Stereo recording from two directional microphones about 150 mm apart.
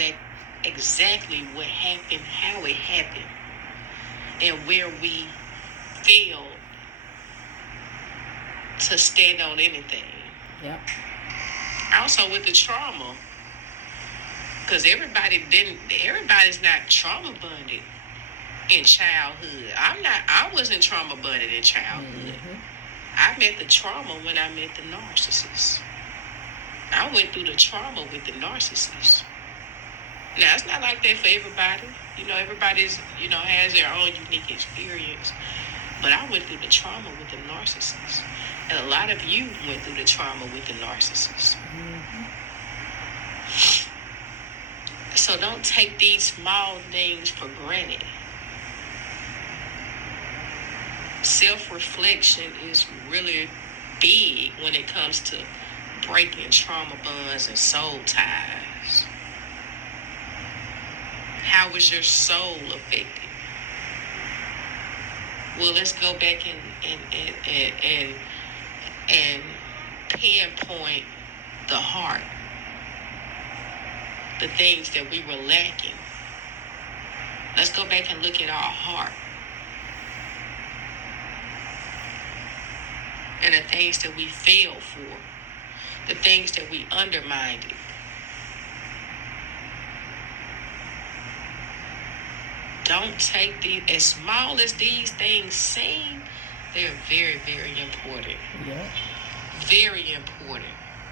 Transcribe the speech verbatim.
exactly what happened, how it happened, and where we failed to stand on anything. Yep. Also with the trauma, because everybody didn't. Everybody's not trauma bonded in childhood. I'm not. I wasn't trauma bonded in childhood. Mm-hmm. I met the trauma when I met the narcissist. I went through the trauma with the narcissist. Now, it's not like that for everybody. You know, everybody's, you know, has their own unique experience. But I went through the trauma with the narcissist. And a lot of you went through the trauma with the narcissist. Mm-hmm. So don't take these small things for granted. Self-reflection is really big when it comes to breaking trauma bonds and soul ties. How was your soul affected? Well, let's go back and and and and, and, and pinpoint the heart, the things that we were lacking. Let's go back and look at our heart and the things that we failed for, the things that we undermined. Don't take these, as small as these things seem, they're very, very important. Yeah. Very important.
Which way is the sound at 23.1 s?
15° right (ahead or behind).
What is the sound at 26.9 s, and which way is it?
A man's voice, 15° right (ahead or behind).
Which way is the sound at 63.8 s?
15° right (ahead or behind).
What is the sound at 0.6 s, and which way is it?
A man's voice, 15° right (ahead or behind).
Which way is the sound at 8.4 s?
15° right (ahead or behind).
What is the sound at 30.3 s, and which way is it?
A man's voice, 15° right (ahead or behind).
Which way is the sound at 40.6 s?
15° right (ahead or behind).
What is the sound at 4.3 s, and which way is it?
A man's voice, 15° right (ahead or behind).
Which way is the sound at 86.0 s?
15° right (ahead or behind).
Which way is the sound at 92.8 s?
15° right (ahead or behind).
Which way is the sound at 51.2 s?
15° right (ahead or behind).